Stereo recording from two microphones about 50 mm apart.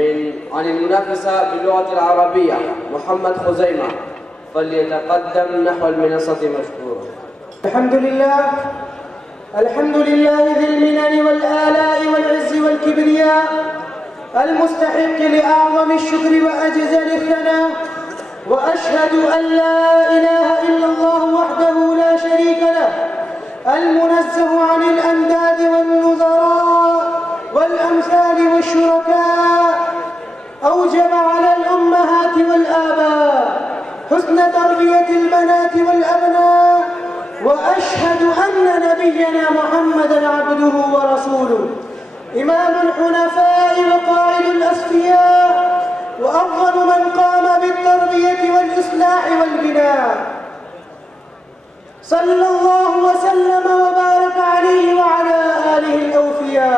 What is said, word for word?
عن المنافسة باللغة العربية محمد خزيمة فليتقدم نحو المنصة مشكورا. الحمد لله الحمد لله ذي المنن والآلاء والعز والكبرياء المستحق لأعظم الشكر وأجزل الثناء، وأشهد أن لا إله إلا الله وحده لا شريك له المنزه عن الأنداد والنظراء والأمثال والشركاء، أوجب على الأمهات والآباء حسن تربية البنات والأبناء، وأشهد أن نبينا محمدًا عبده ورسوله إمام الحنفاء وقائد الأصفياء، وأفضل من قام بالتربية والإصلاح والبناء، صلى الله وسلم وبارك عليه وعلى آله الأوفياء.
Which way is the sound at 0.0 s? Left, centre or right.
Centre.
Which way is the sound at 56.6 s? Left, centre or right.
Left.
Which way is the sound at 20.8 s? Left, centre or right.
Centre.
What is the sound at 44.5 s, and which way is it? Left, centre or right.
A man's voice, centre.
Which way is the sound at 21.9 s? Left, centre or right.
Centre.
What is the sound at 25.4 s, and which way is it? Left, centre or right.
Wind instrument, centre.